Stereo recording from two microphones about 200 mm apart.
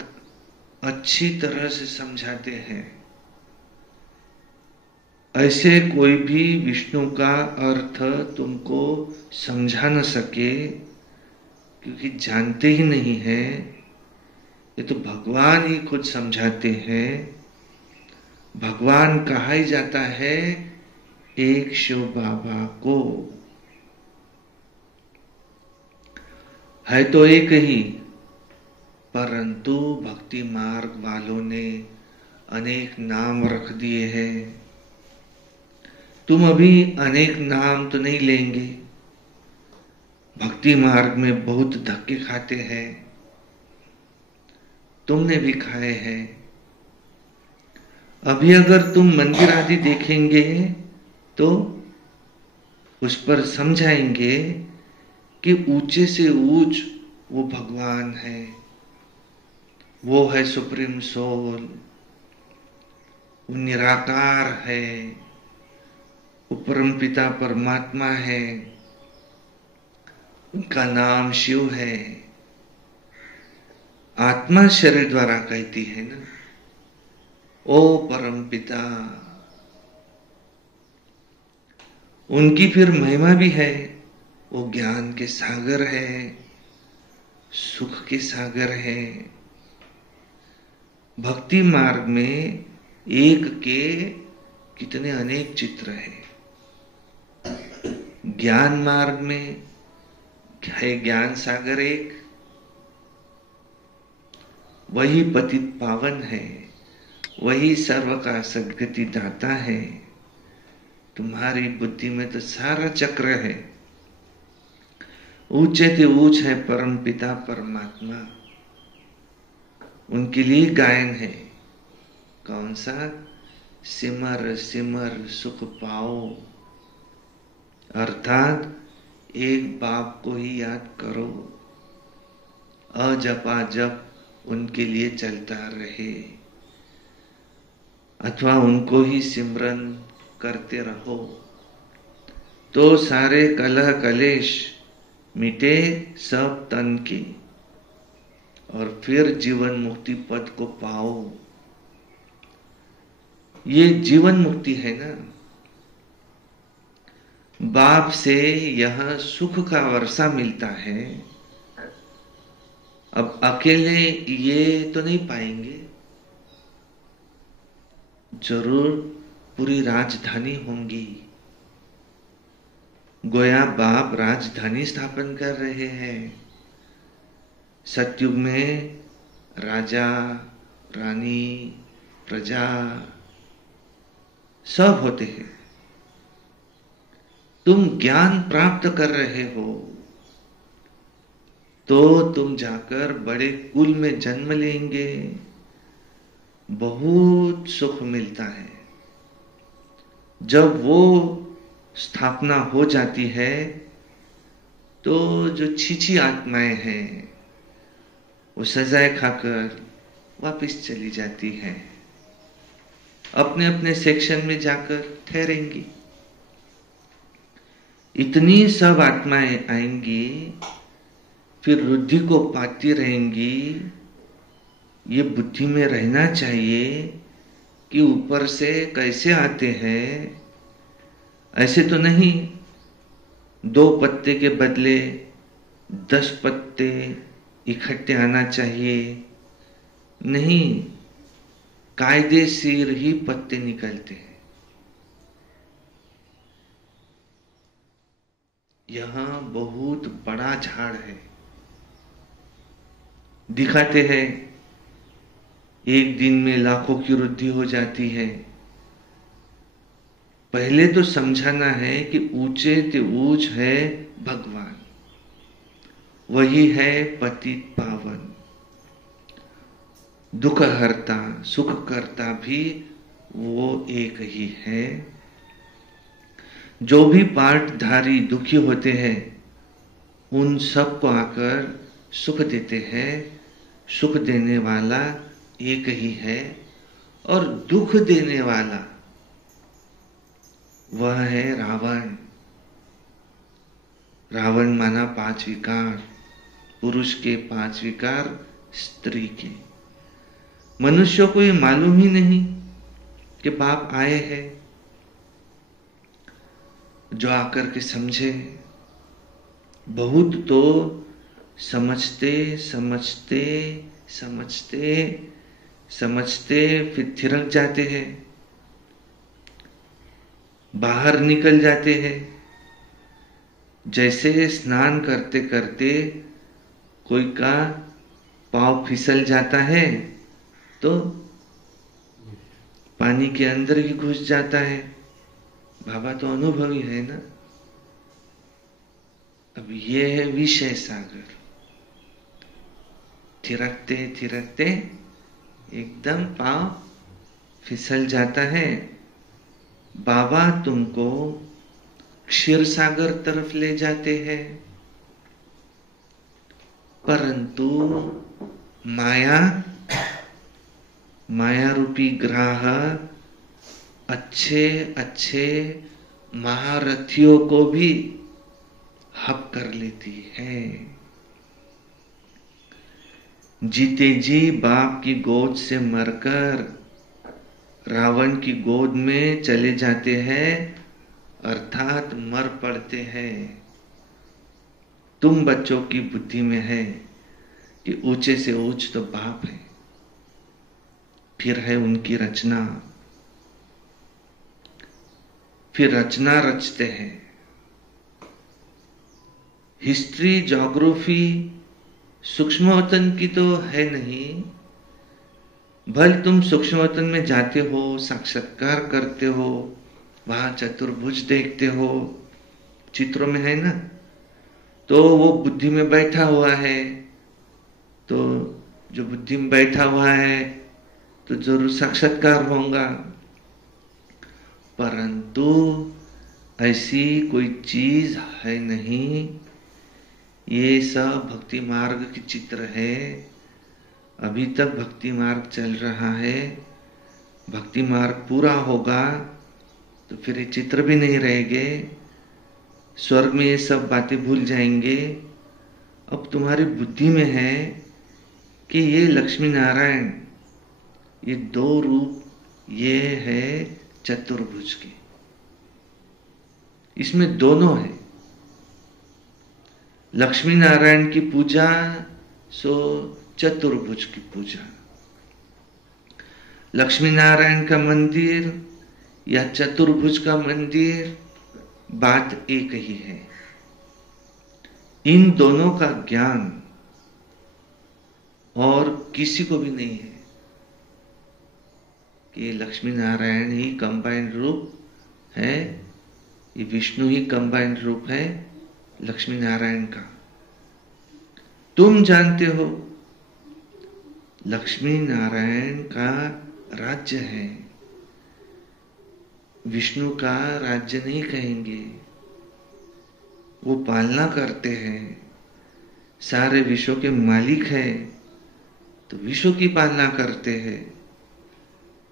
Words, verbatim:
अच्छी तरह से समझाते हैं। ऐसे कोई भी विष्णु का अर्थ तुमको समझा न सके, क्योंकि जानते ही नहीं है। ये तो भगवान ही खुद समझाते हैं। भगवान कहा ही जाता है एक शिव बाबा को, है तो एक ही, परंतु भक्ति मार्ग वालों ने अनेक नाम रख दिए हैं। तुम अभी अनेक नाम तो नहीं लेंगे, भक्ति मार्ग में बहुत धक्के खाते हैं, तुमने भी खाए हैं। अभी अगर तुम मंदिर आदि देखेंगे तो उस पर समझाएंगे कि ऊंचे से ऊंच वो भगवान है, वो है सुप्रीम सोल, वो निराकार है, वो परमपिता परमात्मा है, उनका नाम शिव है। आत्मा शरीर द्वारा कहती है ना, ओ परमपिता। उनकी फिर महिमा भी है, वो ज्ञान के सागर है, सुख के सागर है। भक्ति मार्ग में एक के कितने अनेक चित्र है। ज्ञान मार्ग में है ज्ञान सागर एक, वही पतित पावन है, वही सर्व का सद्गति दाता है। तुम्हारी बुद्धि में तो सारा चक्र है। ऊंचे से ऊंच है परम पिता परमात्मा, उनके लिए गायन है। कौन सा? सिमर सिमर सुख पाओ, अर्थात एक बाप को ही याद करो। अजपा जप उनके लिए चलता रहे, अथवा उनको ही सिमरन करते रहो, तो सारे कलह कलेश मिटे सब तन के, और फिर जीवन मुक्ति पद को पाओ। ये जीवन मुक्ति है ना। बाप से यह सुख का वर्षा मिलता है। अब अकेले ये तो नहीं पाएंगे, जरूर पूरी राजधानी होंगी। गोया बाप राजधानी स्थापन कर रहे हैं। सतयुग में राजा रानी प्रजा सब होते हैं। तुम ज्ञान प्राप्त कर रहे हो तो तुम जाकर बड़े कुल में जन्म लेंगे, बहुत सुख मिलता है। जब वो स्थापना हो जाती है तो जो छीछी आत्माएं हैं वो सजाए खाकर वापस चली जाती है, अपने अपने सेक्शन में जाकर ठहरेंगी। इतनी सब आत्माएं आएंगी, फिर रुद्धि को पाती रहेंगी। ये बुद्धि में रहना चाहिए कि ऊपर से कैसे आते हैं। ऐसे तो नहीं दो पत्ते के बदले दस पत्ते इकट्ठे आना चाहिए, नहीं, कायदेशीर ही पत्ते निकलते हैं। यहां बहुत बड़ा झाड़ है, दिखाते हैं एक दिन में लाखों की वृद्धि हो जाती है, पहले तो समझाना है कि ऊंचे ते ऊंच है भगवान, वही है पतित पावन, दुख हरता सुख करता भी वो एक ही है। जो भी पाठधारी दुखी होते हैं उन सब को आकर सुख देते हैं। सुख देने वाला एक ही है और दुख देने वाला वह है रावण। रावण माना पांच विकार, पुरुष के पांच विकार, स्त्री के। मनुष्यों को ये मालूम ही नहीं कि पाप आए हैं। जो आकर के समझे, बहुत तो समझते समझते समझते समझते फिर थिरक जाते हैं, बाहर निकल जाते हैं। जैसे स्नान करते करते कोई का पांव फिसल जाता है तो पानी के अंदर ही घुस जाता है। बाबा तो अनुभवी है ना। अब ये है विषय सागर। थिरकते थिरकते एकदम पांव फिसल जाता है। बाबा तुमको क्षीर सागर तरफ ले जाते हैं, परंतु माया माया रूपी ग्राह अच्छे अच्छे महारथियों को भी हप कर लेती है। जीते जी बाप की गोद से मरकर रावण की गोद में चले जाते हैं, अर्थात मर पड़ते हैं। तुम बच्चों की बुद्धि में है कि ऊंचे से ऊंच तो बाप है, फिर है उनकी रचना, फिर रचना रचते हैं। हिस्ट्री ज्योग्राफी सूक्ष्मवतन की तो है नहीं। भले तुम सूक्ष्मवतन में जाते हो, साक्षात्कार करते हो, वहां चतुर्भुज देखते हो, चित्रों में है ना, तो वो बुद्धि में बैठा हुआ है। तो जो बुद्धि में बैठा हुआ है तो जरूर साक्षात्कार होगा। परंतु ऐसी कोई चीज है नहीं। ये सब भक्ति मार्ग की चित्र है। अभी तक भक्ति मार्ग चल रहा है। भक्ति मार्ग पूरा होगा तो फिर ये चित्र भी नहीं रहेंगे। स्वर्ग में ये सब बातें भूल जाएंगे। अब तुम्हारी बुद्धि में है कि ये लक्ष्मी नारायण, ये दो रूप, ये है चतुर्भुज के, इसमें दोनों है। लक्ष्मी नारायण की पूजा सो चतुर्भुज की पूजा। लक्ष्मी नारायण का मंदिर या चतुर्भुज का मंदिर, बात एक ही है। इन दोनों का ज्ञान और किसी को भी नहीं है कि लक्ष्मी नारायण ही कंबाइंड रूप है, ये विष्णु ही कंबाइंड रूप है लक्ष्मी नारायण का। तुम जानते हो लक्ष्मी नारायण का राज्य है, विष्णु का राज्य नहीं कहेंगे। वो पालना करते हैं, सारे विश्व के मालिक है तो विश्व की पालना करते हैं।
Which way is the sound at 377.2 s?
60° right (ahead or behind).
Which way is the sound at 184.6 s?
55° right (ahead or behind).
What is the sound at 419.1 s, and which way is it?
Speech, 60° right (ahead or behind).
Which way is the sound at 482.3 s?
55° right (ahead or behind).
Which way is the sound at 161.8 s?
60° right (ahead or behind).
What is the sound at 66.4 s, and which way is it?
A man's voice, 55° right (ahead or behind).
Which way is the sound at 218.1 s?
55° right (ahead or behind).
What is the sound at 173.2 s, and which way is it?
Speech, 60° right (ahead or behind).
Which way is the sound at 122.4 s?
55° right (ahead or behind).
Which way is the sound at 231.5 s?
55° right (ahead or behind).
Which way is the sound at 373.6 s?
60° right (ahead or behind).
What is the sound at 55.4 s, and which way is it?
A man's voice, 55° right (ahead or behind).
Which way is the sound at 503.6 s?
55° right (ahead or behind).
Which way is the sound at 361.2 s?
55° right (ahead or behind).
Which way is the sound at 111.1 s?
55° right (ahead or behind).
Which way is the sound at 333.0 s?
55° right (ahead or behind).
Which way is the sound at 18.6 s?
55° right (ahead or behind).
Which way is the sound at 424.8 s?
55° right (ahead or behind).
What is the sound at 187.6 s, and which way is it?
Speech, 55° right (ahead or behind).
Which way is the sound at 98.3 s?
55° right (ahead or behind).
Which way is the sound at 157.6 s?
60° right (ahead or behind).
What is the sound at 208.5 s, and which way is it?
Speech, 55° right (ahead or behind).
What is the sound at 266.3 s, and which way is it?
A man's voice, 55° right (ahead or behind).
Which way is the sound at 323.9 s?
55° right (ahead or behind).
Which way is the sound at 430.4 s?
55° right (ahead or behind).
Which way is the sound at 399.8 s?
55° right (ahead or behind).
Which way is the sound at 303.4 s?
55° right (ahead or behind).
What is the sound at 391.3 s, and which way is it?
Speech, 55° right (ahead or behind).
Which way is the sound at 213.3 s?
55° right (ahead or behind).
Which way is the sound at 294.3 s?
55° right (ahead or behind).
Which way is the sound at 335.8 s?
55° right (ahead or behind).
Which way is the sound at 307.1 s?
55° right (ahead or behind).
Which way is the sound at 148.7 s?
55° right (ahead or behind).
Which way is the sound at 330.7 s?
55° right (ahead or behind).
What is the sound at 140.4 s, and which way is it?
Mantra, 55° right (ahead or behind).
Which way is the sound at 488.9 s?
55° right (ahead or behind).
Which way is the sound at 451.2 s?
55° right (ahead or behind).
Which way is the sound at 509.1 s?
55° right (ahead or behind).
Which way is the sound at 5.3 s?
55° right (ahead or behind).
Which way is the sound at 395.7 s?
55° right (ahead or behind).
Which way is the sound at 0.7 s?
55° right (ahead or behind).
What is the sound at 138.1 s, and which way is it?
Speech, 60° right (ahead or behind).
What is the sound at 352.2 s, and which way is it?
Speech, 55° right (ahead or behind).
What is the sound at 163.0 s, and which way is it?
Speech, 55° right (ahead or behind).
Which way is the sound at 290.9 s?
60° right (ahead or behind).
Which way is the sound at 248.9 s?
55° right (ahead or behind).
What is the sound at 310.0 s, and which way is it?
Speech, 55° right (ahead or behind).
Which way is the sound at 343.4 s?
55° right (ahead or behind).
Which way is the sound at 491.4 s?
55° right (ahead or behind).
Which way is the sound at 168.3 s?
55° right (ahead or behind).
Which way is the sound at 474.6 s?
55° right (ahead or behind).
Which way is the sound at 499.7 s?
55° right (ahead or behind).